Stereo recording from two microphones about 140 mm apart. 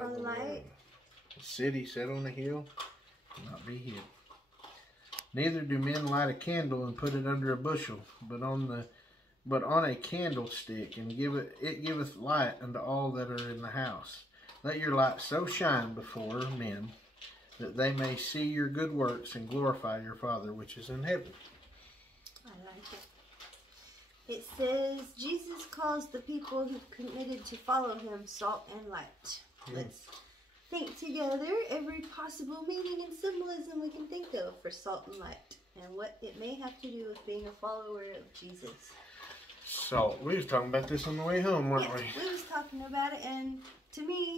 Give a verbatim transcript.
On the light. The city set on a hill, not be hid. Neither do men light a candle and put it under a bushel, but on the but on a candlestick, and give it it giveth light unto all that are in the house. Let your light so shine before men, that they may see your good works and glorify your Father which is in heaven. I like it. It says, Jesus calls the people who committed to follow him salt and light. Yes. Let's think together every possible meaning and symbolism we can think of for salt and light, and what it may have to do with being a follower of Jesus. Salt. We was talking about this on the way home, weren't yeah, we? We was talking about it, and to me,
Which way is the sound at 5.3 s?
15° left (ahead or behind).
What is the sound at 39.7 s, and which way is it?
Speech, 10° left (ahead or behind).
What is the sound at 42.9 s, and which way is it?
A woman's voice, 25° right (ahead or behind).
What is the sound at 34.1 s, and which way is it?
A woman's voice, 30° right (ahead or behind).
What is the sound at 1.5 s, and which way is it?
Speech, 5° left (ahead or behind).